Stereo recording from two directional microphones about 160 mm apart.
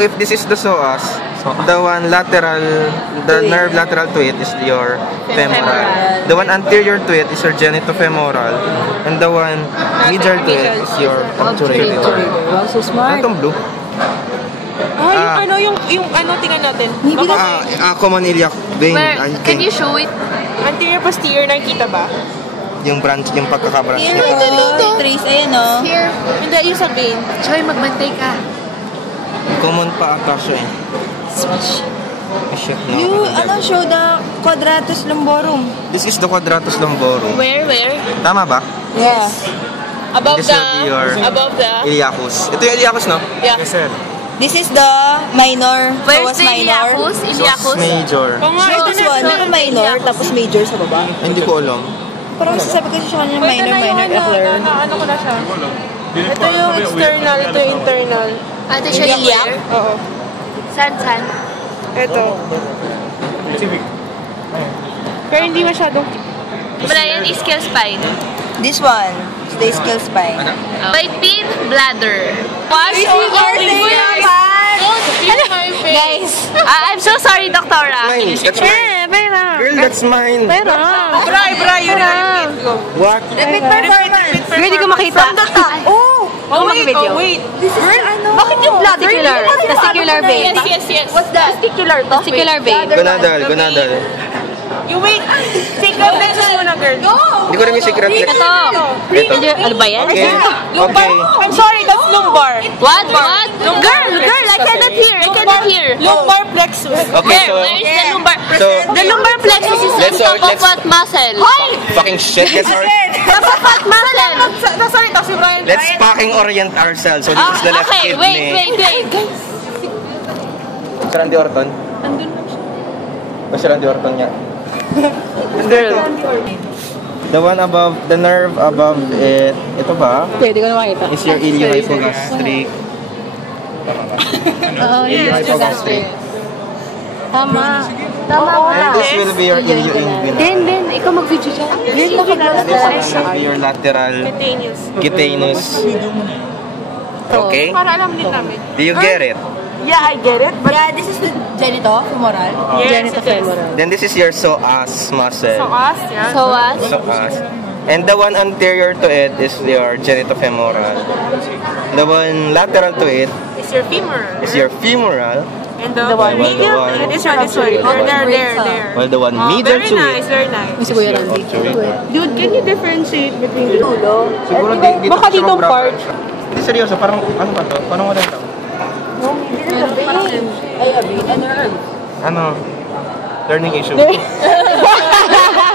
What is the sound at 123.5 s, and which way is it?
Speech, 25° right (ahead or behind).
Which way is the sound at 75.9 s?
25° right (ahead or behind).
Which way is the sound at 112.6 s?
55° right (ahead or behind).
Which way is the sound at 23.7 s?
35° left (ahead or behind).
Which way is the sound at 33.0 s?
40° left (ahead or behind).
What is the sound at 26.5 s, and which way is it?
A woman's voice, 25° right (ahead or behind).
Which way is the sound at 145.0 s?
55° right (ahead or behind).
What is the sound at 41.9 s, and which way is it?
A man's voice, 25° left (ahead or behind).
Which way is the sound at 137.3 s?
30° right (ahead or behind).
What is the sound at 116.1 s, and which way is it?
A man's voice, 60° right (ahead or behind).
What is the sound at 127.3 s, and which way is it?
Speech, 35° right (ahead or behind).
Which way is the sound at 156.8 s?
60° right (ahead or behind).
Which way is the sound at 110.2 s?
25° left (ahead or behind).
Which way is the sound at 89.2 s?
10° right (ahead or behind).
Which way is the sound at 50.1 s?
40° left (ahead or behind).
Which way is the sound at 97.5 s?
70° right (ahead or behind).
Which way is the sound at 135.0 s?
40° right (ahead or behind).